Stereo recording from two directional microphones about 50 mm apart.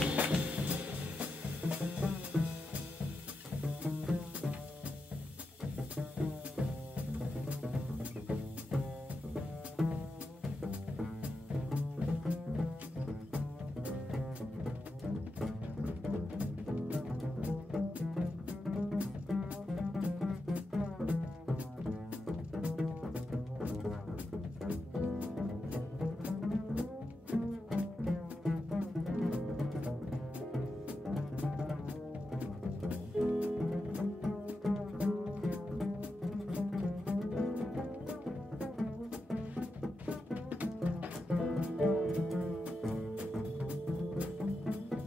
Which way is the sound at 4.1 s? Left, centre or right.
Right.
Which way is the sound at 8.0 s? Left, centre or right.
Right.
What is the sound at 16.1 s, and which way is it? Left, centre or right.
Music, right.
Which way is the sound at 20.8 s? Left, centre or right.
Right.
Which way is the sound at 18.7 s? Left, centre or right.
Centre.